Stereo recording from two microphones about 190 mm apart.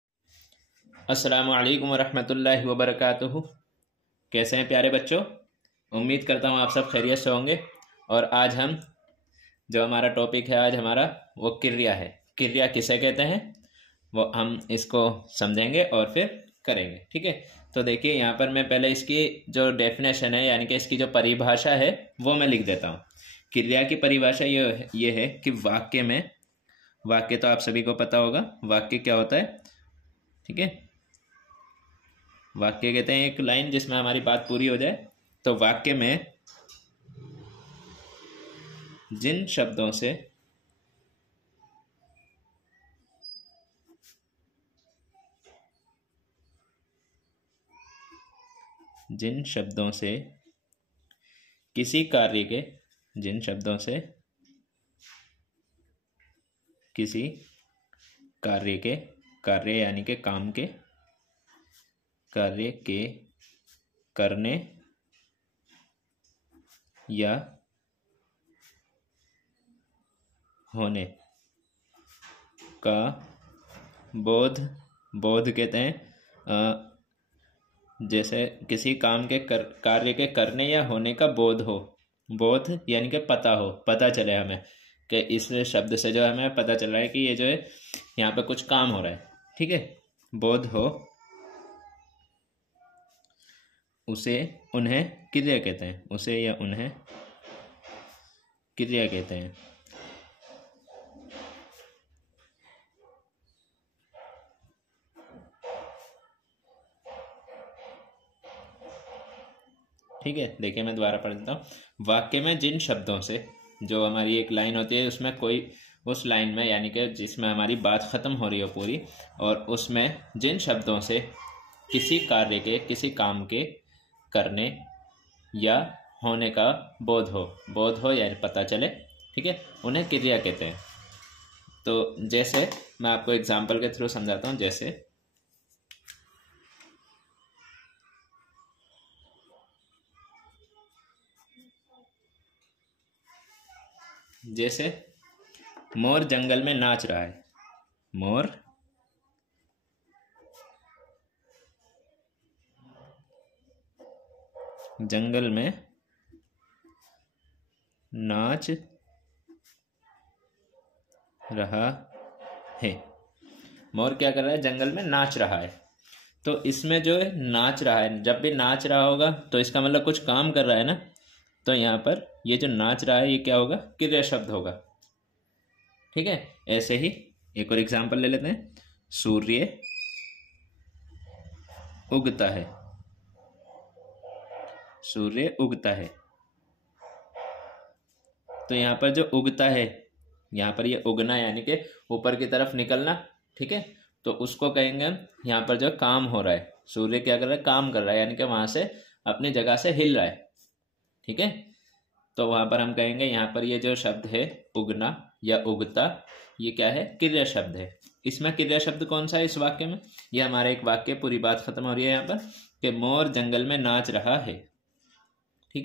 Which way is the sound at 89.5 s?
45° left (ahead or behind).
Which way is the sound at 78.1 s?
40° left (ahead or behind).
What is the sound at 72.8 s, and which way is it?
Speech, 40° left (ahead or behind).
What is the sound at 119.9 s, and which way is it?
Speech, 30° left (ahead or behind).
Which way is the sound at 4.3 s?
35° left (ahead or behind).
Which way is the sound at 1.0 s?
30° left (ahead or behind).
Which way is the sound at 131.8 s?
35° left (ahead or behind).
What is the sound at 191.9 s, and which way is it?
Speech, 20° left (ahead or behind).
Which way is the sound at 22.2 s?
40° left (ahead or behind).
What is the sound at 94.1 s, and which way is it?
Speech, 50° left (ahead or behind).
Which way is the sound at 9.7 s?
35° left (ahead or behind).